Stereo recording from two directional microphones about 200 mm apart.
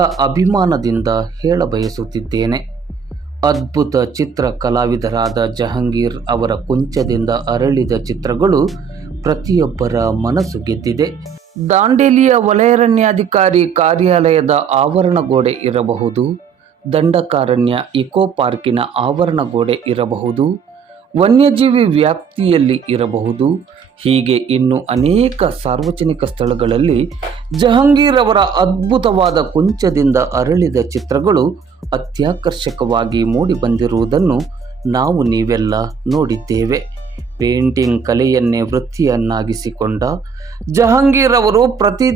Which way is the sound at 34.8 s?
20° right (ahead or behind).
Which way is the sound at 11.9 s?
35° right (ahead or behind).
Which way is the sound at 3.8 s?
15° right (ahead or behind).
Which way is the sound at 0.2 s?
15° right (ahead or behind).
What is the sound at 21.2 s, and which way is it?
Speech, 30° right (ahead or behind).